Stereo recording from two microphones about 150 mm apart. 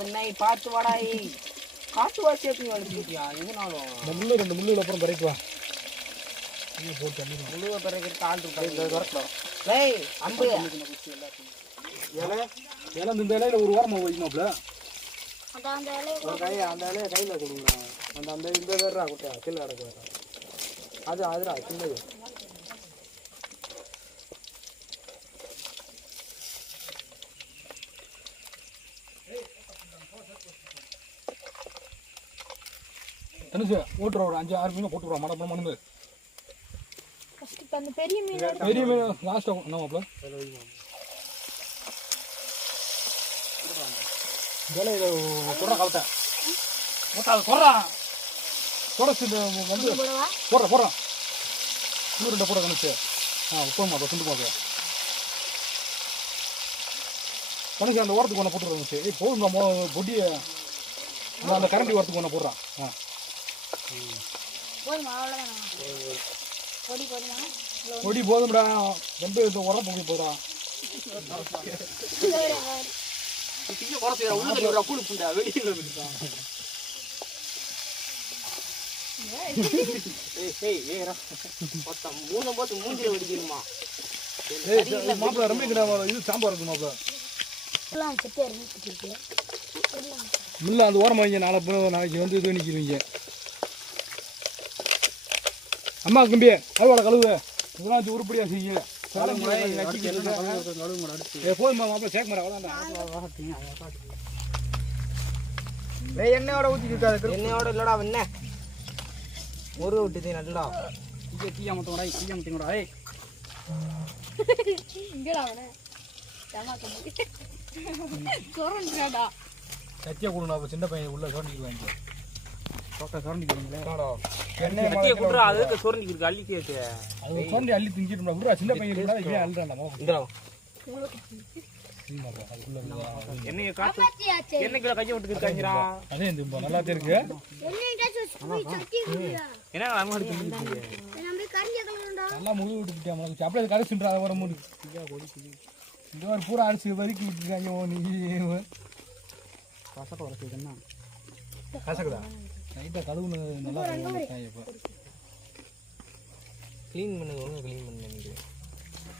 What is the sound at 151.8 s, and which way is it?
Speech, 20° right (ahead or behind).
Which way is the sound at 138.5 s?
65° right (ahead or behind).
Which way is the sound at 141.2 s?
85° right.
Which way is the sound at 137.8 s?
70° right (ahead or behind).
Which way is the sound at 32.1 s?
5° right (ahead or behind).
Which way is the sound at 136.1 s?
55° right (ahead or behind).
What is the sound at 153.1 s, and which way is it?
Speech, 20° right (ahead or behind).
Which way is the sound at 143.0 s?
40° right (ahead or behind).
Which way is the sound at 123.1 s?
5° left (ahead or behind).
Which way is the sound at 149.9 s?
Centre (ahead or behind).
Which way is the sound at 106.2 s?
10° left (ahead or behind).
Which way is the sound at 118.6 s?
45° left (ahead or behind).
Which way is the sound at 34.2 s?
40° right (ahead or behind).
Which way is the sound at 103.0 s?
10° left (ahead or behind).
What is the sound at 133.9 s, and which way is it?
A child's voice, 70° left (ahead or behind).